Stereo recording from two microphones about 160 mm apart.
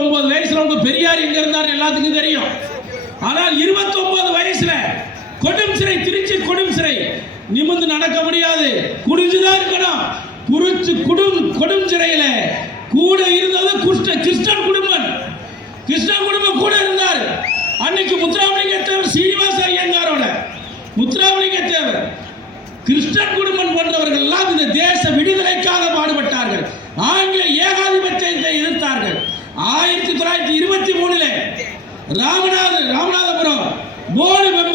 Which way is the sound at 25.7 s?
30° right (ahead or behind).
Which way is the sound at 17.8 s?
30° right (ahead or behind).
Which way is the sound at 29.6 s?
25° right (ahead or behind).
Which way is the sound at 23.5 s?
30° right (ahead or behind).